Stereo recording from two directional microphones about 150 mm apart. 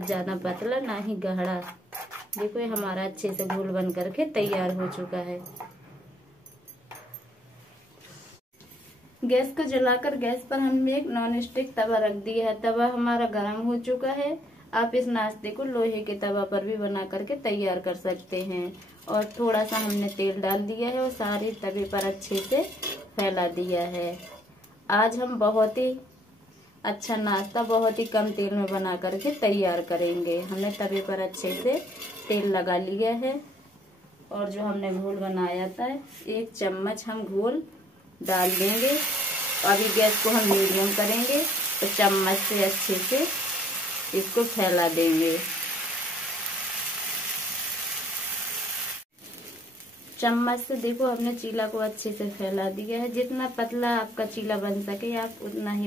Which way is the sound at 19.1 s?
20° left (ahead or behind).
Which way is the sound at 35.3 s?
10° left (ahead or behind).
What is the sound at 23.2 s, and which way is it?
A woman's voice, 20° left (ahead or behind).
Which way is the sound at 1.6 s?
15° right (ahead or behind).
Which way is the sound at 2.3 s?
5° right (ahead or behind).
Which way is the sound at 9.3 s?
10° left (ahead or behind).